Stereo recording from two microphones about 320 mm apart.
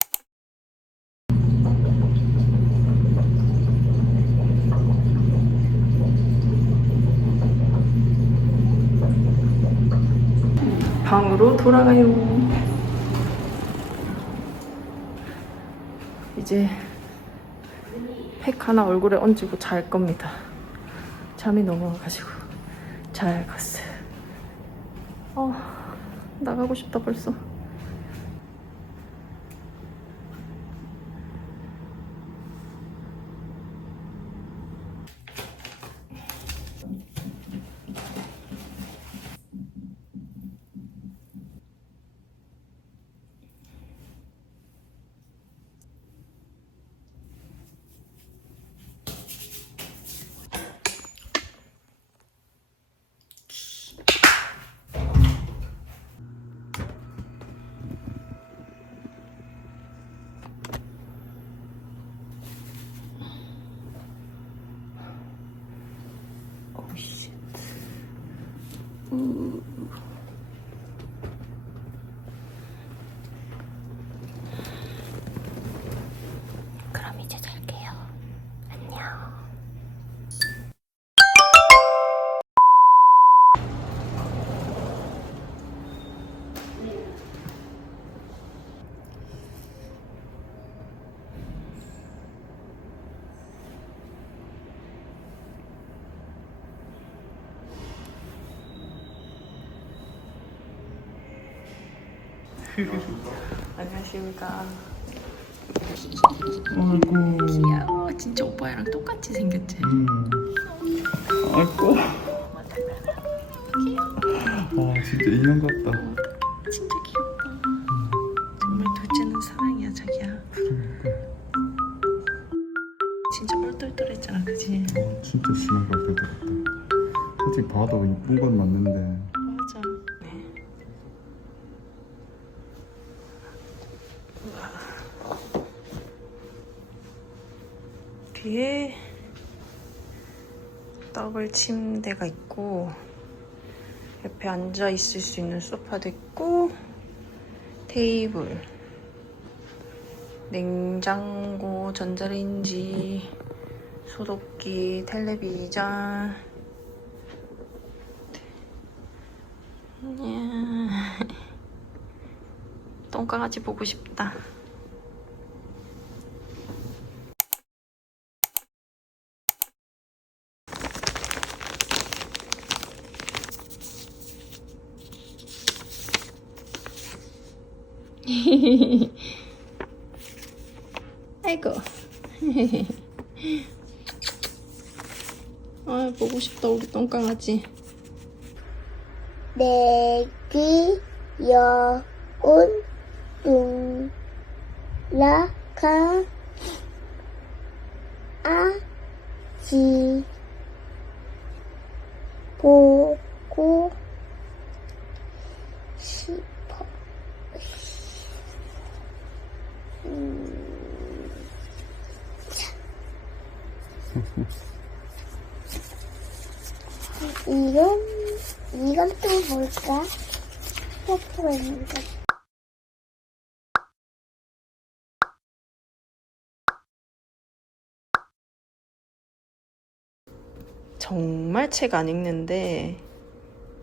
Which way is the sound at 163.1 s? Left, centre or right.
Centre.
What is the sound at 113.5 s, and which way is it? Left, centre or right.
Music, centre.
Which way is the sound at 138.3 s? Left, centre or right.
Centre.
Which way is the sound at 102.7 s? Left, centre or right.
Centre.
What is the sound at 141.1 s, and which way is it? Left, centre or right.
A woman's voice, centre.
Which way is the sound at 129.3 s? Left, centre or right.
Centre.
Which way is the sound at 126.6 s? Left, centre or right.
Centre.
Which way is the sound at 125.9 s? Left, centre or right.
Centre.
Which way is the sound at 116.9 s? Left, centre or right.
Centre.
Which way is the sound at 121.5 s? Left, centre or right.
Centre.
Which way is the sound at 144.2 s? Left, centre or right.
Centre.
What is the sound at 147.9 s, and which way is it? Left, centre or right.
Speech, centre.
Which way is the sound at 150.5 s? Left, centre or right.
Centre.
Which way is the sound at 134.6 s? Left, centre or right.
Centre.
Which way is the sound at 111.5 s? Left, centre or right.
Left.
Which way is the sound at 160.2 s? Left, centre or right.
Centre.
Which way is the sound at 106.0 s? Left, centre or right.
Centre.